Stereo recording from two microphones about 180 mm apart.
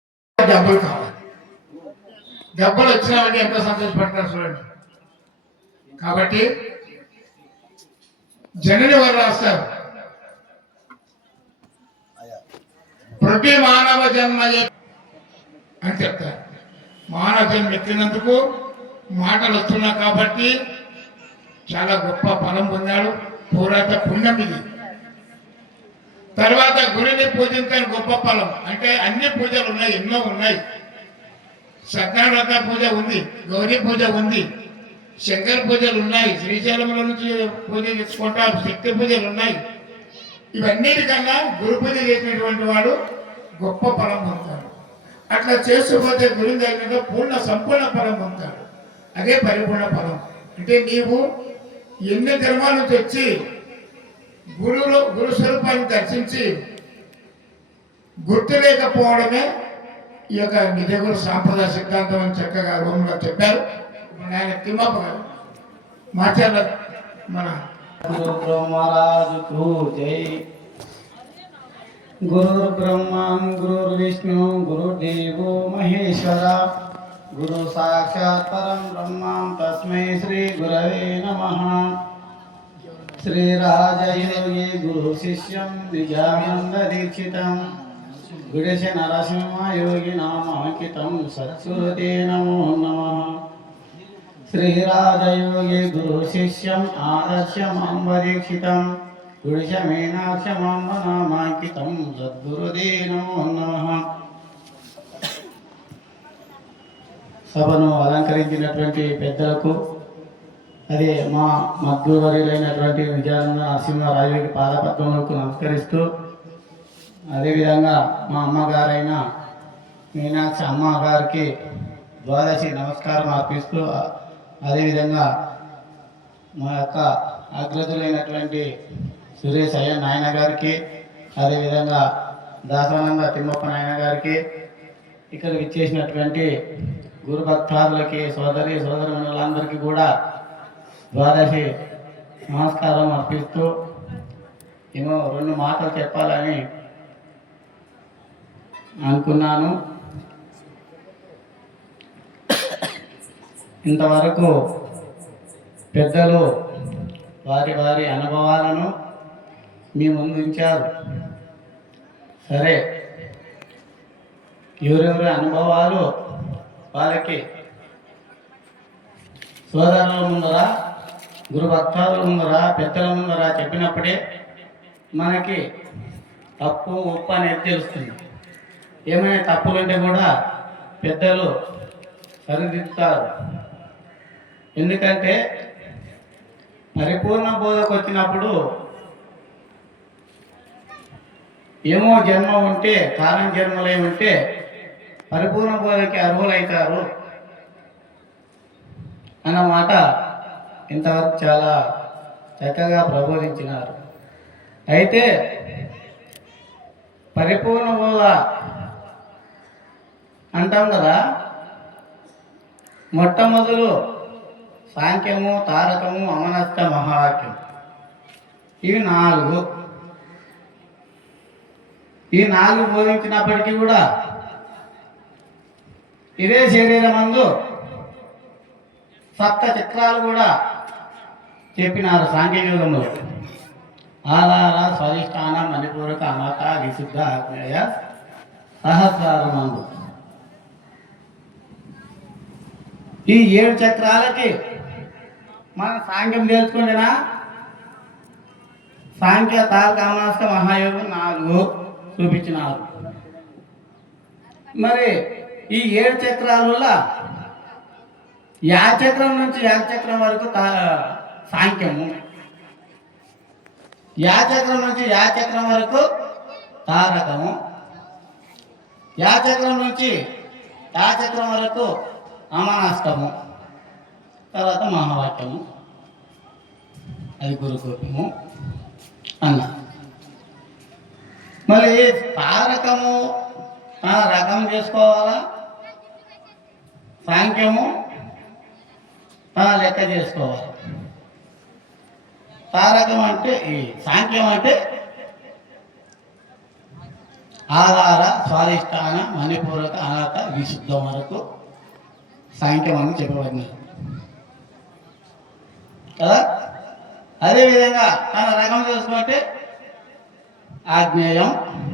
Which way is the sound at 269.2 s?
45° left (ahead or behind).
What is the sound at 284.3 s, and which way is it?
A man's voice, 40° left (ahead or behind).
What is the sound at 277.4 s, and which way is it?
A man's voice, 40° left (ahead or behind).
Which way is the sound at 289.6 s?
40° left (ahead or behind).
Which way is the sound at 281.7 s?
40° left (ahead or behind).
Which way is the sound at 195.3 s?
55° right (ahead or behind).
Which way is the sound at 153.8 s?
50° right (ahead or behind).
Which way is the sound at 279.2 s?
45° left (ahead or behind).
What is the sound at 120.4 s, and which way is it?
A man's voice, 40° left (ahead or behind).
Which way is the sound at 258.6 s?
55° right (ahead or behind).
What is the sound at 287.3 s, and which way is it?
A man's voice, 40° left (ahead or behind).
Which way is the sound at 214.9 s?
55° right (ahead or behind).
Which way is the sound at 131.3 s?
30° right (ahead or behind).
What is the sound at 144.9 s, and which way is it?
Speech, 50° right (ahead or behind).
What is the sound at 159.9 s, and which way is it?
Speech, 50° right (ahead or behind).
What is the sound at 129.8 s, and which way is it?
A man's voice, 40° left (ahead or behind).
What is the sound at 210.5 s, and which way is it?
Speech, 55° right (ahead or behind).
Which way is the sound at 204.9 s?
55° right (ahead or behind).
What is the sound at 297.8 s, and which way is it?
A man's voice, 45° left (ahead or behind).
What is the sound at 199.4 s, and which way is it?
A man's voice, 55° right (ahead or behind).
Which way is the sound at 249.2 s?
50° right (ahead or behind).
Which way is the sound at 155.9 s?
50° right (ahead or behind).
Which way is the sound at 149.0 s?
55° right (ahead or behind).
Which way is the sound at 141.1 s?
45° right (ahead or behind).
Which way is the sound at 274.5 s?
45° left (ahead or behind).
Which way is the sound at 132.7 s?
45° right (ahead or behind).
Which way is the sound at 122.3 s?
40° right (ahead or behind).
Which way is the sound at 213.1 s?
55° right (ahead or behind).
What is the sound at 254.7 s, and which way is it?
A man's voice, 55° right (ahead or behind).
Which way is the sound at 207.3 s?
55° right (ahead or behind).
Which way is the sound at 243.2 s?
45° right (ahead or behind).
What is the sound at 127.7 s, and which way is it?
A man's voice, 45° left (ahead or behind).